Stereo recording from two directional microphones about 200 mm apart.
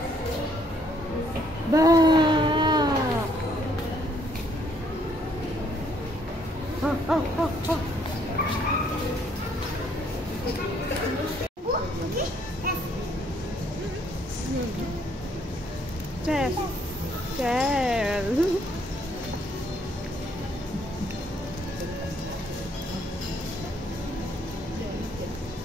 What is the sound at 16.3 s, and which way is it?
Speech, 5° right (ahead or behind).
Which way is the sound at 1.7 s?
15° right (ahead or behind).